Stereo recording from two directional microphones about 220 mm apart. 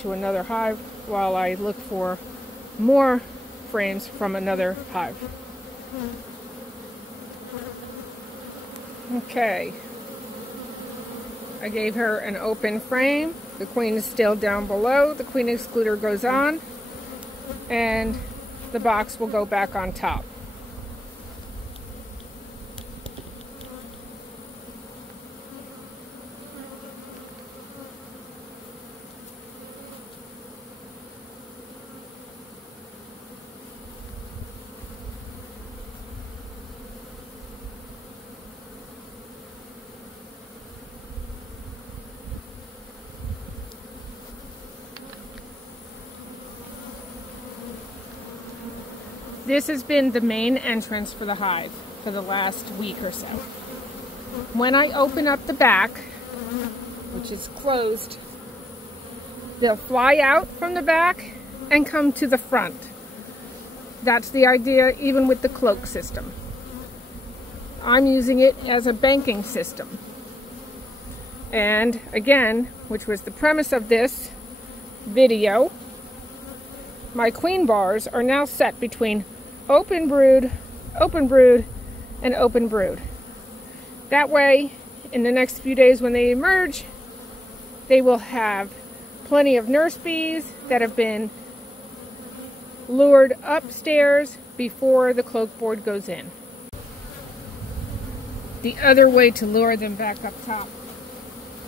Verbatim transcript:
to another hive while I look for more frames from another hive. Okay, I gave her an open frame. The queen is still down below. The queen excluder goes on, and the box will go back on top. This has been the main entrance for the hive for the last week or so. When I open up the back, which is closed, they'll fly out from the back and come to the front. That's the idea even with the cloak system. I'm using it as a banking system. And again, which was the premise of this video, my queen bars are now set between open brood, open brood, and open brood. That way, in the next few days when they emerge, they will have plenty of nurse bees that have been lured upstairs before the cloak board goes in. The other way to lure them back up top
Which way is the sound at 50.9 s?
20° left (ahead or behind).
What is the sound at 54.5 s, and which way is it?
A woman's voice, 20° left (ahead or behind).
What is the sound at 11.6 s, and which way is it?
Speech, 5° left (ahead or behind).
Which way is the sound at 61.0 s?
Centre (ahead or behind).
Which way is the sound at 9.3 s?
Centre (ahead or behind).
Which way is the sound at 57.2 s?
20° right (ahead or behind).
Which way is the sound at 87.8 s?
5° left (ahead or behind).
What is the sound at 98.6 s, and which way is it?
Speech, 40° left (ahead or behind).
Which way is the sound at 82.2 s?
5° left (ahead or behind).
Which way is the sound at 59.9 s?
5° right (ahead or behind).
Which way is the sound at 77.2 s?
5° left (ahead or behind).